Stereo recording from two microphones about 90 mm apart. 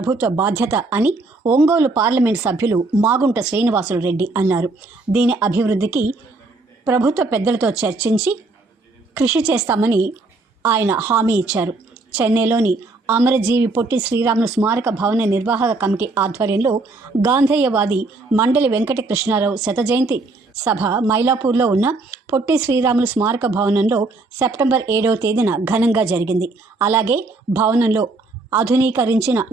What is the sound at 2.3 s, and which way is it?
A woman's voice, 15° right (ahead or behind).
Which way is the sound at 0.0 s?
20° right (ahead or behind).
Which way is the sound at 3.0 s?
25° right (ahead or behind).